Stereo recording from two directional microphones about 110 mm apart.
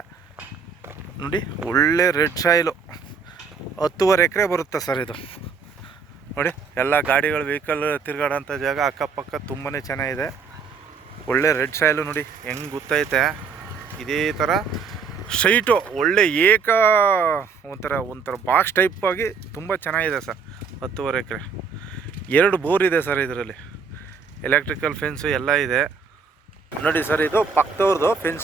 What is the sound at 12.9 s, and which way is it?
Speech, 5° left (ahead or behind).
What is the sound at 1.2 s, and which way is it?
Speech, 40° left (ahead or behind).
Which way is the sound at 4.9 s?
45° left (ahead or behind).